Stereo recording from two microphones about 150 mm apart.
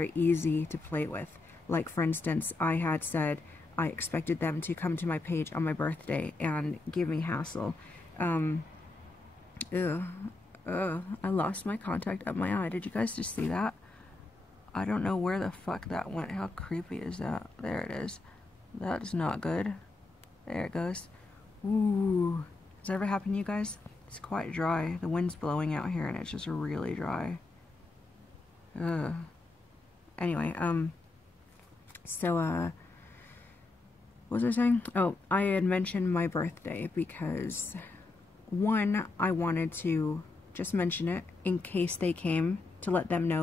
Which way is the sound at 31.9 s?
15° left (ahead or behind).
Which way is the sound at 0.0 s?
15° left (ahead or behind).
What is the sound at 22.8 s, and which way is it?
Speech, 5° left (ahead or behind).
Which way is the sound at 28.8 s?
5° left (ahead or behind).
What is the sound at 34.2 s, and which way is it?
Speech, 10° left (ahead or behind).